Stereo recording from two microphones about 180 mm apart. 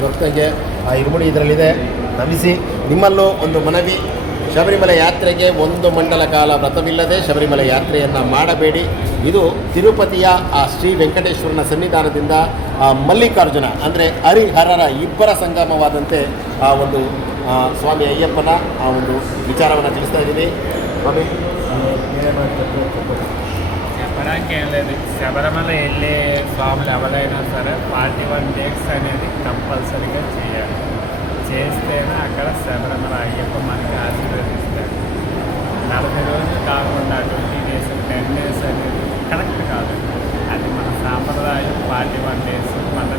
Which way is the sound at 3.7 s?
15° right (ahead or behind).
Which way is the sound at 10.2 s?
25° right (ahead or behind).